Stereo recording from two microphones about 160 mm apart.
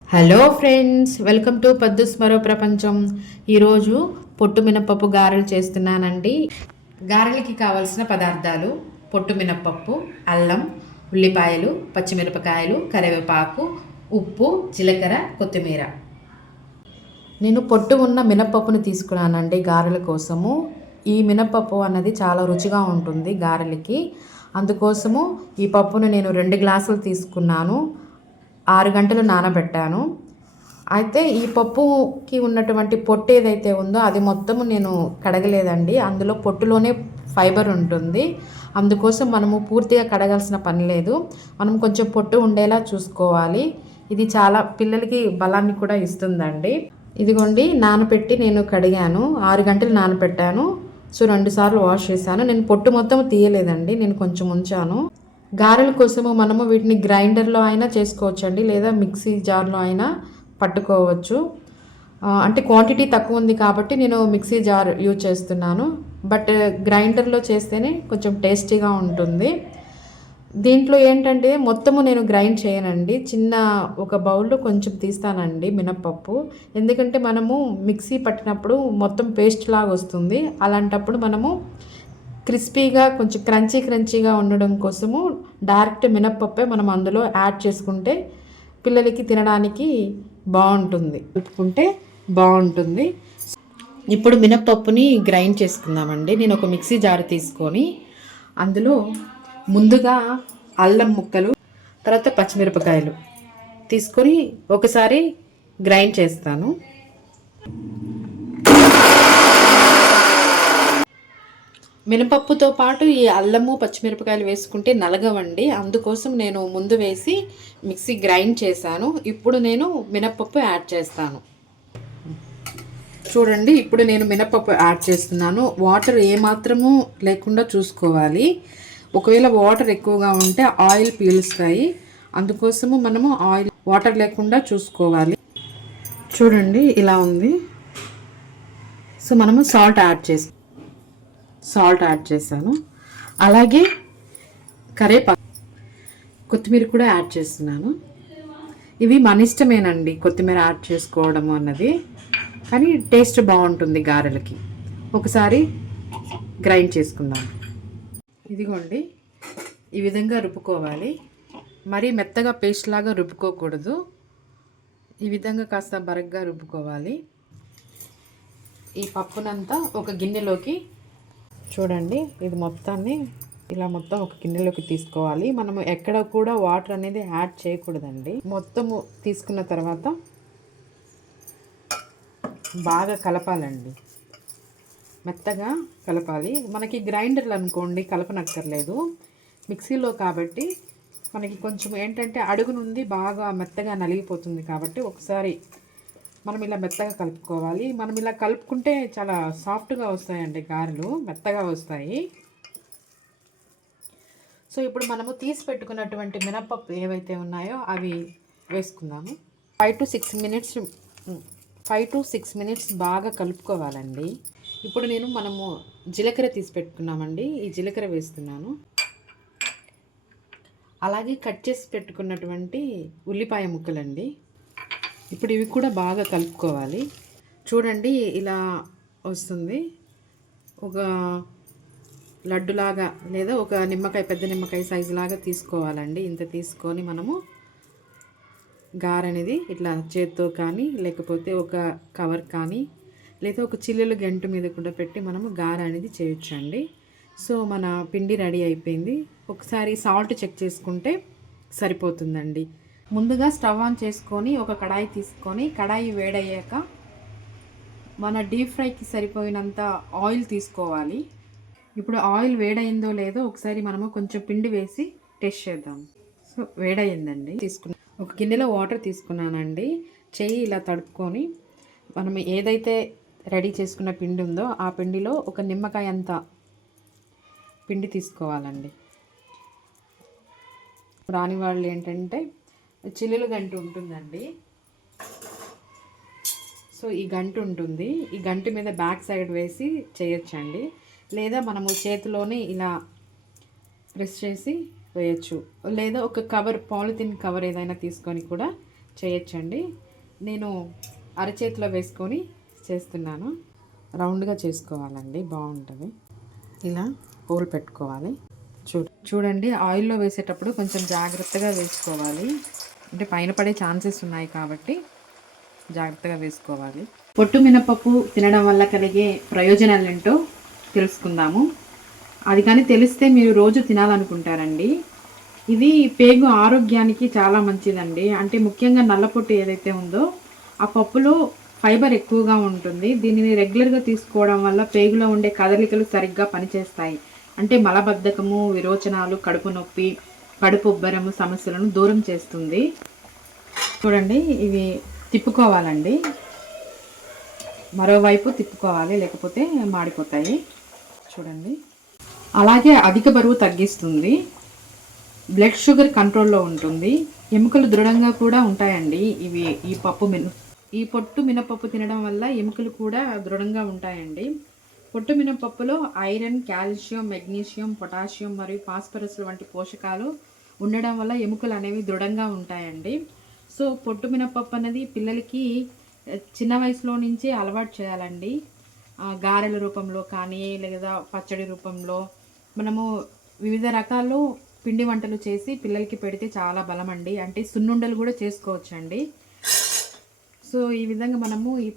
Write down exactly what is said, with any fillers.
Hello friends, welcome to పద్దుస్ మరో ప్రపంచం. ఈరోజు పొట్టు మినపప్పు గారెలు చేస్తున్నానండి. గారెలకి కావాల్సిన పదార్థాలు: పొట్టు మినపప్పు, అల్లం, ఉల్లిపాయలు, పచ్చిమిరపకాయలు, కరివేపాకు, ఉప్పు, జీలకర్ర, కొత్తిమీర. నేను పొట్టు ఉన్న మినపప్పును తీసుకున్నానండి గారెల కోసము. ఈ మినపప్పు అన్నది చాలా రుచిగా ఉంటుంది గారెలకి. అందుకోసము ఈ పప్పును నేను రెండు గ్లాసులు తీసుకున్నాను. ఆరు గంటలు నానబెట్టాను. అయితే ఈ పప్పుకి ఉన్నటువంటి పొట్టు ఏదైతే ఉందో అది మొత్తము నేను కడగలేదండి. అందులో పొట్టులోనే ఫైబర్ ఉంటుంది. అందుకోసం మనము పూర్తిగా కడగాల్సిన పని లేదు. మనం కొంచెం పొట్టు ఉండేలా చూసుకోవాలి. ఇది చాలా పిల్లలకి బలాన్ని కూడా ఇస్తుందండి. ఇదిగోండి, నానబెట్టి నేను కడిగాను. ఆరు గంటలు నానబెట్టాను. సో రెండు సార్లు వాష్ చేశాను. నేను పొట్టు మొత్తం తీయలేదండి, నేను కొంచెం ఉంచాను. గారెల కోసము మనము వీటిని గ్రైండర్లో అయినా చేసుకోవచ్చండి, లేదా మిక్సీ జార్లో అయినా పట్టుకోవచ్చు. అంటే క్వాంటిటీ తక్కువ ఉంది కాబట్టి నేను మిక్సీ జార్ యూజ్ చేస్తున్నాను. బట్ గ్రైండర్లో చేస్తేనే కొంచెం టేస్టీగా ఉంటుంది. దీంట్లో ఏంటంటే మొత్తము నేను గ్రైండ్ చేయనండి. చిన్న ఒక బౌల్లో కొంచెం తీస్తానండి మినప్పప్పు. ఎందుకంటే మనము మిక్సీ పట్టినప్పుడు మొత్తం పేస్ట్ లాగా వస్తుంది. అలాంటప్పుడు మనము క్రిస్పీగా కొంచెం క్రంచీ క్రంచీగా ఉండడం కోసము డైరెక్ట్ మినప్పప్పే మనం అందులో యాడ్ చేసుకుంటే పిల్లలకి తినడానికి బాగుంటుంది, కలుపుకుంటే బాగుంటుంది. ఇప్పుడు మినప్పప్పుని గ్రైండ్ చేసుకుందామండి. నేను ఒక మిక్సీ జార్ తీసుకొని అందులో ముందుగా అల్లం ముక్కలు, తర్వాత పచ్చిమిరపకాయలు తీసుకొని ఒకసారి గ్రైండ్ చేస్తాను. మినపప్పుతో పాటు ఈ అల్లము పచ్చిమిరపకాయలు వేసుకుంటే నలగవండి. అందుకోసం నేను ముందు వేసి మిక్సీ గ్రైండ్ చేశాను. ఇప్పుడు నేను మినపప్పు యాడ్ చేస్తాను. చూడండి, ఇప్పుడు నేను మినపప్పు యాడ్ చేస్తున్నాను. వాటర్ ఏమాత్రము లేకుండా చూసుకోవాలి. ఒకవేళ వాటర్ ఎక్కువగా ఉంటే ఆయిల్ పీలుస్తాయి. అందుకోసము మనము ఆయిల్ వాటర్ లేకుండా చూసుకోవాలి. చూడండి, ఇలా ఉంది. సో మనము సాల్ట్ యాడ్ చేసి సాల్ట్ యాడ్ చేశాను. అలాగే కరివేపాకు, కొత్తిమీర కూడా యాడ్ చేస్తున్నాను. ఇవి మన ఇష్టమేనండి కొత్తిమీర యాడ్ చేసుకోవడం అన్నది, కానీ టేస్ట్ బాగుంటుంది గారెలకి. ఒకసారి గ్రైండ్ చేసుకుందాం. ఇదిగోండి, ఈ విధంగా రుబ్బుకోవాలి. మరీ మెత్తగా పేస్ట్ లాగా రుబ్బుకోకూడదు. ఈ విధంగా కాస్త బరగ్గా రుబ్బుకోవాలి. ఈ పప్పునంతా ఒక గిన్నెలోకి, చూడండి, ఇది మొత్తాన్ని ఇలా మొత్తం ఒక గిన్నెలోకి తీసుకోవాలి. మనము ఎక్కడ కూడా వాటర్ అనేది యాడ్ చేయకూడదండి. మొత్తము తీసుకున్న తర్వాత బాగా కలపాలండి, మెత్తగా కలపాలి. మనకి గ్రైండర్లు అనుకోండి కలపనక్కర్లేదు. మిక్సీలో కాబట్టి మనకి కొంచెం ఏంటంటే అడుగు నుండి బాగా మెత్తగా నలిగిపోతుంది. కాబట్టి ఒకసారి మనం ఇలా మెత్తగా కలుపుకోవాలి. మనం ఇలా కలుపుకుంటే చాలా సాఫ్ట్గా వస్తాయండి గారెలు, మెత్తగా వస్తాయి. సో ఇప్పుడు మనము తీసి పెట్టుకున్నటువంటి మినపప్పు ఏవైతే ఉన్నాయో అవి వేసుకుందాము. Five to six minutes five to six minutes బాగా కలుపుకోవాలండి. ఇప్పుడు నేను మనము జీలకర్ర తీసి పెట్టుకున్నామండి, ఈ జీలకర్ర వేస్తున్నాను. అలాగే కట్ చేసి పెట్టుకున్నటువంటి ఉల్లిపాయ ముక్కలండి. ఇప్పుడు ఇవి కూడా బాగా కలుపుకోవాలి. చూడండి ఇలా వస్తుంది, ఒక లడ్డులాగా లేదా ఒక నిమ్మకాయ పెద్ద నిమ్మకాయ సైజు లాగా తీసుకోవాలండి. ఇంత తీసుకొని మనము గారె అనేది ఇట్లా చేత్తో కానీ లేకపోతే ఒక కవర్ కానీ లేదా ఒక చిల్లుల గంటు మీద కూడా పెట్టి మనము గారె అనేది చేయొచ్చండి. సో మన పిండి రెడీ అయిపోయింది. ఒకసారి సాల్ట్ చెక్ చేసుకుంటే సరిపోతుందండి. ముందుగా స్టవ్ ఆన్ చేసుకొని ఒక కడాయి తీసుకొని కడాయి వేడయ్యాక మన డీప్ ఫ్రైకి సరిపోయినంత ఆయిల్ తీసుకోవాలి. ఇప్పుడు ఆయిల్ వేడైందో లేదో ఒకసారి మనము కొంచెం పిండి వేసి టెస్ట్ చేద్దాం. సో వేడయిందండి. తీసుకున్న ఒక గిన్నెలో వాటర్ తీసుకున్నానండి. చెయ్యి ఇలా తడుపుకొని మనం ఏదైతే రెడీ చేసుకున్న పిండి ఉందో ఆ పిండిలో ఒక నిమ్మకాయ అంత పిండి తీసుకోవాలండి. రాని వాళ్ళు ఏంటంటే చిల్లులు గంటు ఉంటుందండి. సో ఈ గంటు ఉంటుంది, ఈ గంటు మీద బ్యాక్ సైడ్ వేసి చేయొచ్చండి. లేదా మనము చేతిలోనే ఇలా ప్రెస్ చేసి వేయచ్చు. లేదా ఒక కవర్ పాలిథిన్ కవర్ ఏదైనా తీసుకొని కూడా చేయొచ్చండి. నేను అరచేతిలో వేసుకొని చేస్తున్నాను. రౌండ్గా చేసుకోవాలండి, బాగుంటుంది. ఇలా హోల్ పెట్టుకోవాలి. చూ చూడండి ఆయిల్లో వేసేటప్పుడు కొంచెం జాగ్రత్తగా వేసుకోవాలి, అంటే పైన పడే ఛాన్సెస్ ఉన్నాయి కాబట్టి జాగ్రత్తగా వేసుకోవాలి. పొట్టు మినపప్పు తినడం వల్ల కలిగే ప్రయోజనాలు ఏంటో తెలుసుకుందాము. అది కానీ తెలిస్తే మీరు రోజు తినాలనుకుంటారండి. ఇది పేగు ఆరోగ్యానికి చాలా మంచిదండి. అంటే ముఖ్యంగా నల్లపొట్టు ఏదైతే ఉందో ఆ పప్పులో ఫైబర్ ఎక్కువగా ఉంటుంది. దీనిని రెగ్యులర్గా తీసుకోవడం వల్ల పేగులో ఉండే కదలికలు సరిగ్గా పనిచేస్తాయి. అంటే మలబద్ధకము, విరోచనాలు, కడుపు నొప్పి, కడుపు ఉబ్బరము సమస్యలను దూరం చేస్తుంది. చూడండి ఇవి తిప్పుకోవాలండి, మరోవైపు తిప్పుకోవాలి లేకపోతే మాడిపోతాయి. చూడండి అలాగే అధిక బరువు తగ్గిస్తుంది, బ్లడ్ షుగర్ కంట్రోల్లో ఉంటుంది, ఎముకలు దృఢంగా కూడా ఉంటాయండి. ఇవి ఈ పప్పు మిన ఈ పొట్టు మినపప్పు తినడం వల్ల ఎముకలు కూడా దృఢంగా ఉంటాయండి. పొట్టు మినపప్పులో ఐరన్, కాల్షియం, మెగ్నీషియం, పొటాషియం మరియు ఫాస్ఫరస్ వంటి పోషకాలు ఉండడం వల్ల ఎముకలు అనేవి దృఢంగా ఉంటాయండి. సో పొట్టు మినపప్పు అనేది పిల్లలకి చిన్న వయసులో నుంచే అలవాటు చేయాలండి. గారెల రూపంలో కానీ లేదా పచ్చడి రూపంలో మనము వివిధ రకాలు పిండి వంటలు చేసి పిల్లలకి పెడితే చాలా బలం అండి. అంటే సున్నుండలు కూడా చేసుకోవచ్చండి. సో ఈ విధంగా మనము ఈ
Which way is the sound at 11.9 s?
60° left (ahead or behind).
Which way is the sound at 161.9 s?
90° right.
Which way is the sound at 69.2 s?
25° left (ahead or behind).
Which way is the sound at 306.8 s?
25° right (ahead or behind).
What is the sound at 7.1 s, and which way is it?
A woman's voice, 55° left (ahead or behind).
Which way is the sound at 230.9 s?
55° right (ahead or behind).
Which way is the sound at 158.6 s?
75° right (ahead or behind).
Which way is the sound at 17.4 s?
25° left (ahead or behind).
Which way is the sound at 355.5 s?
40° right (ahead or behind).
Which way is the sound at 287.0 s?
40° right (ahead or behind).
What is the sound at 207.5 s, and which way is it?
Speech, 40° right (ahead or behind).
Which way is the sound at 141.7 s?
90° right.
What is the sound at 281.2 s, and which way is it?
Speech, 25° right (ahead or behind).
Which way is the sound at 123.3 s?
60° right (ahead or behind).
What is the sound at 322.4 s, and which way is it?
Speech, 50° right (ahead or behind).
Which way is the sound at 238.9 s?
60° right (ahead or behind).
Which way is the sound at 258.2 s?
40° right (ahead or behind).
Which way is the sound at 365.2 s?
40° right (ahead or behind).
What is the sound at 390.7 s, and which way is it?
Speech, 45° right (ahead or behind).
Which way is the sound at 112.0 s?
35° right (ahead or behind).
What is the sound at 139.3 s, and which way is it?
A woman's voice, 90° right.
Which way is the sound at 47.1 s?
30° left (ahead or behind).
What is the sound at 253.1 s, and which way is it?
A woman's voice, 45° right (ahead or behind).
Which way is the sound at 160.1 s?
90° right.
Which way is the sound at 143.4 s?
75° right (ahead or behind).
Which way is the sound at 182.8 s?
35° right (ahead or behind).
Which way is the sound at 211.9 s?
35° right (ahead or behind).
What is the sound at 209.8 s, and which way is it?
Speech, 35° right (ahead or behind).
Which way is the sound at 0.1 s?
55° left (ahead or behind).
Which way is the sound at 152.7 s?
75° right (ahead or behind).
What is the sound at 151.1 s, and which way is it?
Speech, 80° right.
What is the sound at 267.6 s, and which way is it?
A woman's voice, 45° right (ahead or behind).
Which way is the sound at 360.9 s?
45° right (ahead or behind).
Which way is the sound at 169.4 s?
30° right (ahead or behind).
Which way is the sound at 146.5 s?
90° right.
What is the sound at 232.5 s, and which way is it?
Speech, 60° right (ahead or behind).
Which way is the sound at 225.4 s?
40° right (ahead or behind).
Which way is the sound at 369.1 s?
35° right (ahead or behind).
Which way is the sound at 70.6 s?
30° left (ahead or behind).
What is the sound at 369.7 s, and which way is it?
Speech, 45° right (ahead or behind).